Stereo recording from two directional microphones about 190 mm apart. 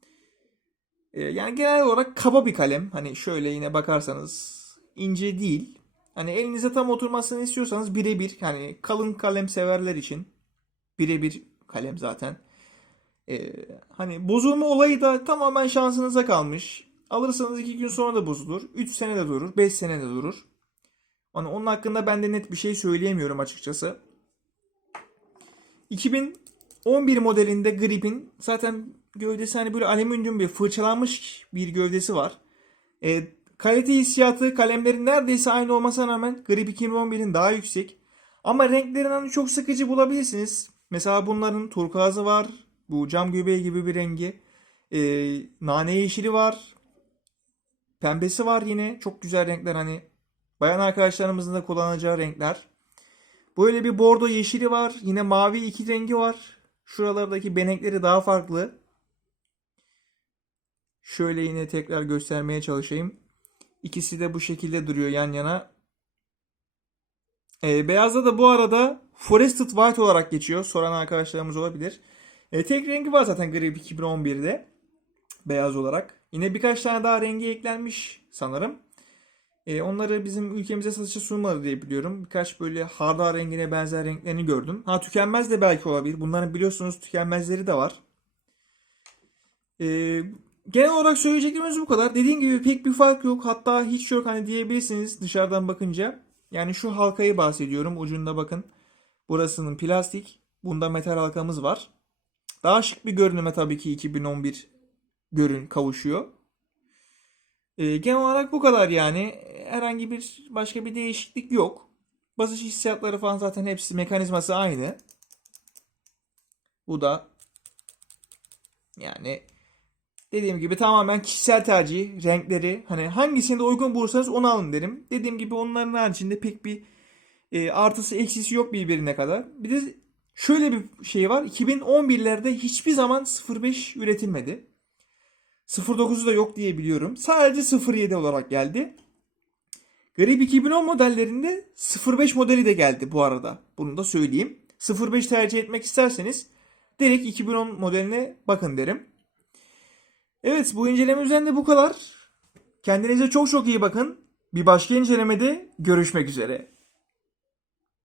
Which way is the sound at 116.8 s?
25° right (ahead or behind).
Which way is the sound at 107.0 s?
35° right (ahead or behind).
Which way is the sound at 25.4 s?
25° right (ahead or behind).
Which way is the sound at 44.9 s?
25° right (ahead or behind).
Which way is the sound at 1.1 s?
30° right (ahead or behind).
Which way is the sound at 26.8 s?
25° right (ahead or behind).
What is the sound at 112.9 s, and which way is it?
Speech, 25° right (ahead or behind).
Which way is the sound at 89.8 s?
25° right (ahead or behind).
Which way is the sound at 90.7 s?
30° right (ahead or behind).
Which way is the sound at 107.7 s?
30° right (ahead or behind).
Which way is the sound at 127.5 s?
35° right (ahead or behind).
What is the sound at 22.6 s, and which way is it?
A man's voice, 20° right (ahead or behind).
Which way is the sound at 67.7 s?
30° right (ahead or behind).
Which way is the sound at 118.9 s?
25° right (ahead or behind).